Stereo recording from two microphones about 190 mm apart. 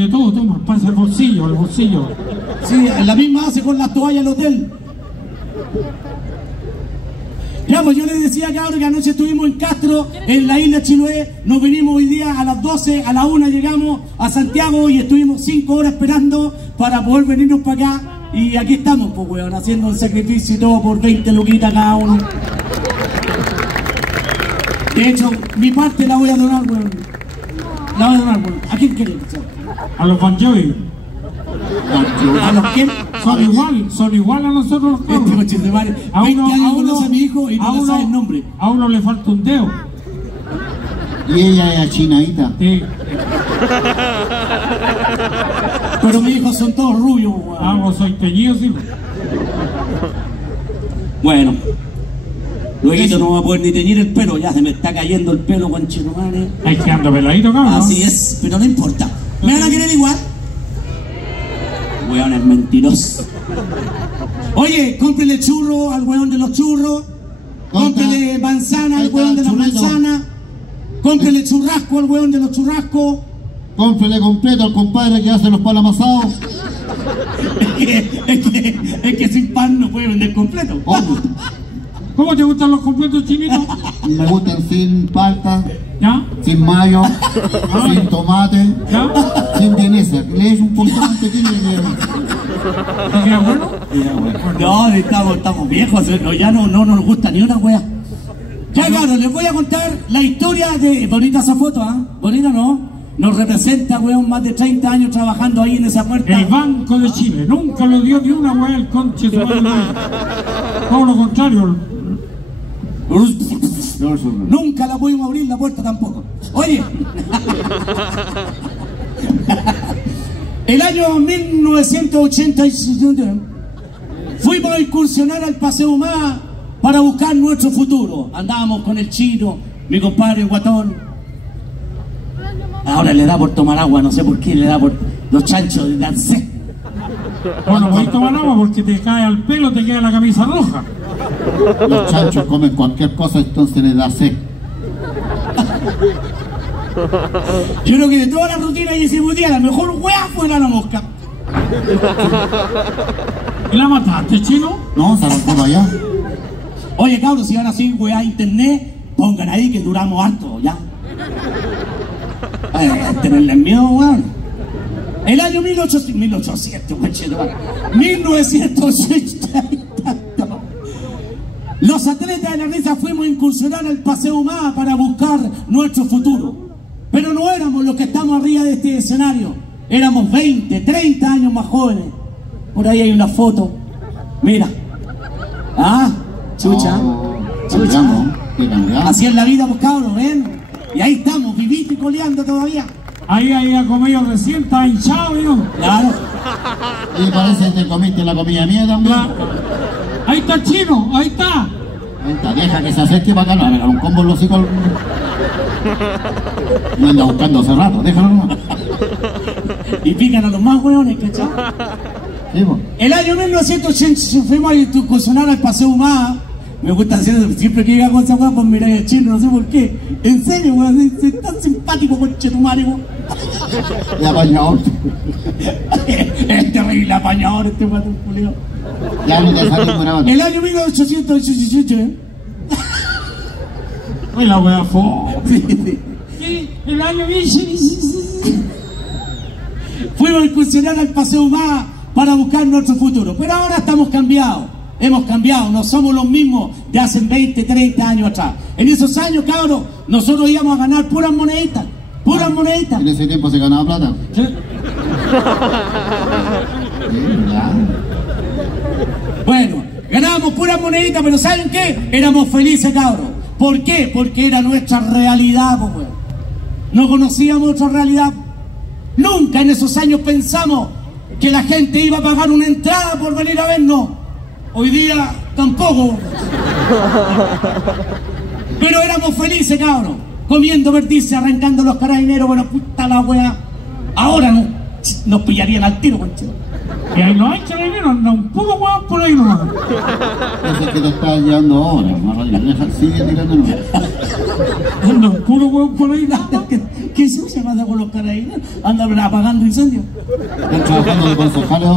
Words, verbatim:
Todo, toma, pasa el bolsillo, el bolsillo. Sí, la misma hace con las toallas del hotel. Ya, pues yo les decía, cabrón, que anoche estuvimos en Castro, en la isla Chiloé. Nos vinimos hoy día a las doce, a la una llegamos a Santiago y estuvimos cinco horas esperando para poder venirnos para acá. Y aquí estamos, pues, weón, haciendo el sacrificio y todo por veinte luquitas cada uno. De hecho, mi parte la voy a donar, weón. La voy a donar, weón. ¿A quién querés? A los Bon Jovi. ¿A los quién? Son igual, son igual a nosotros los cabros. Este coche de madre. A uno, a uno, a mi hijo y no le sabe el nombre. A uno le falta un dedo. Y ella es achinadita. Sí. Pero mis hijos son todos rubios, weón. Ah, vos sois teñidos, hijo. Bueno. Luego no va a poder ni teñir el pelo, ya se me está cayendo el pelo, guanchetumare. Hay que andar peladito, cabrón. Así es, pero no importa. ¿Me van a querer igual? Weón es mentiroso. Oye, cómprele churro al weón de los churros. Cómprele manzana al weón de la manzana. Cómprele churrasco al weón de los churrascos. Cómprele completo al compadre que hace los palos amasados. Es que, es que, es que sin pan no puede vender completo. ¿Cómo? ¿Cómo te gustan los completos, Chinito? Me gustan sin palta, ¿ya? Sin mayo, ¿ah? Sin tomate, ¿ya? Sin vienesa. Le es un poquito más pequeño que... ¿Qué bueno? No, estamos, estamos viejos, no, ya no, no nos gusta ni una wea. Ya, claro, les voy a contar la historia de... Bonita esa foto, ¿ah? ¿eh? Bonita, ¿no? Nos representa, weón, más de treinta años trabajando ahí en esa puerta. El Banco de Chile nunca le dio ni una weá al conche de su madre. Todo lo contrario. Nunca la pudimos abrir la puerta tampoco. Oye. El año mil novecientos ochenta y siete fuimos a incursionar al Paseo Humada para buscar nuestro futuro. Andábamos con el Chino, mi compadre Guatón. Ahora le da por tomar agua, no sé por qué le da por los chanchos de dar sed. Bueno, voy a tomar agua porque te cae al pelo, te queda la camisa roja. Los chanchos comen cualquier cosa, entonces les da sed. Yo creo que de todas las rutinas que hicimos día, la mejor hueá fue la mosca. ¿Y la mataste, Chino? No, se la pongo allá. Oye, cabros, si van así hueá a internet, pongan ahí que duramos harto, ya. Eh, tenerle miedo, weón. El año mil ochocientos, mil ochocientos, mil novecientos ochenta. Los atletas de la risa fuimos a incursionar al Paseo Humada para buscar nuestro futuro. Pero no éramos los que estamos arriba de este escenario. Éramos veinte, treinta años más jóvenes. Por ahí hay una foto. Mira. Ah, chucha. Oh, chucha. Así es la vida, pues cabros, ¿ven? Y ahí estamos, vivito y coleando todavía. Ahí, ahí, como yo recién está hinchado, yo. Claro. Y parece que te comiste la comida mía también. Claro. Ahí está el chino, ahí está. Ahí está, deja que se acerque para acá. No, a ver, un combo en los hijos. No anda buscando hace rato, déjalo nomás. Y pican a los más hueones, ¿cachai? Sí, pues. El año mil novecientos ochenta fuimos a incursionar al Paseo Humada. Me gusta hacer, siempre que llega con esa hueá, pues mirar el chino, no sé por qué. En serio, weón, es tan simpático, conchetumare, weón. El apañador. Es terrible apañador este weón, Julio. Ya no te sale por ahora. El año mil ochocientos dieciocho, ¿eh? Uy, la weá fue. Sí, sí. Sí, el año mil ochocientos dieciocho. Fuimos a incursionar al Paseo Humada para buscar nuestro futuro. Pero ahora estamos cambiados. Hemos cambiado, no somos los mismos de hace veinte, treinta años atrás. En esos años, cabros, nosotros íbamos a ganar puras moneditas, puras moneditas. ¿En ese tiempo se ganaba plata? ¿Sí? Bueno, ganábamos puras moneditas, pero ¿saben qué? Éramos felices, cabros. ¿Por qué? Porque era nuestra realidad, pues. No conocíamos nuestra realidad. Nunca en esos años pensamos que la gente iba a pagar una entrada por venir a vernos. Hoy día tampoco. Pero éramos felices, cabrón. Comiendo verdices, arrancando los carabineros. Bueno, puta la wea. Ahora no, nos pillarían al tiro, conchero. Y ahí no hay carabineros, anda un poco weón por ahí nomás. Ese es que te está llevando ahora, ¿no? Sigue tirando nomás. Anda un puro weón por ahí. ¿Qué, qué sucia pasa con los carabineros? Anda apagando incendios. Están trabajando de concejales.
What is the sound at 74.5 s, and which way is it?
A man's voice, 25° left (ahead or behind).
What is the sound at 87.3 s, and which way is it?
A man's voice, 10° right (ahead or behind).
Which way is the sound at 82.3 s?
15° right (ahead or behind).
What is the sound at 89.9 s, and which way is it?
A man's voice, 25° left (ahead or behind).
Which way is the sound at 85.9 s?
25° left (ahead or behind).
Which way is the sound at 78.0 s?
30° left (ahead or behind).